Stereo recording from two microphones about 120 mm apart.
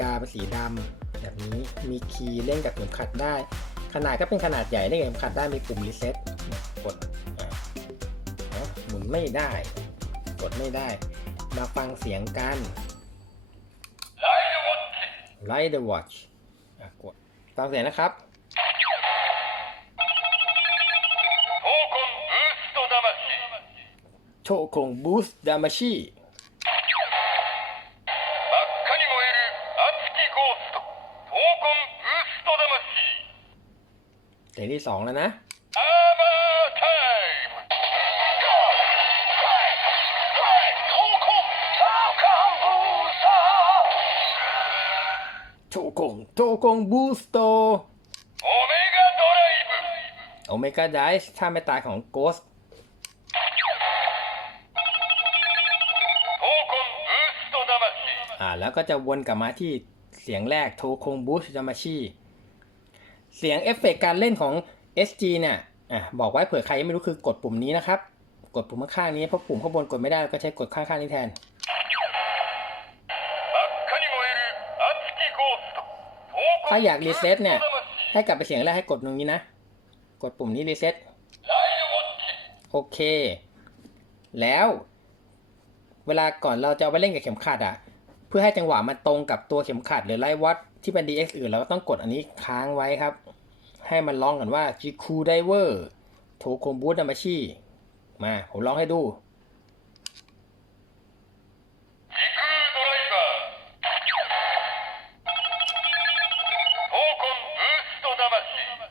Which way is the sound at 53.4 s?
10° right (ahead or behind).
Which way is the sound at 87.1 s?
55° left (ahead or behind).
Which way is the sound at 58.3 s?
55° left (ahead or behind).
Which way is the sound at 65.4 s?
55° left (ahead or behind).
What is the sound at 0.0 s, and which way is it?
Music, 60° left (ahead or behind).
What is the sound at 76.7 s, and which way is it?
Speech, 55° left (ahead or behind).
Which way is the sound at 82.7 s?
55° left (ahead or behind).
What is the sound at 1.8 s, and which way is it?
Speech, centre (ahead or behind).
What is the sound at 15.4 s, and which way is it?
Speech, 55° left (ahead or behind).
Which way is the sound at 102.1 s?
10° right (ahead or behind).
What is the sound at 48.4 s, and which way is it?
Synthetic singing, 15° right (ahead or behind).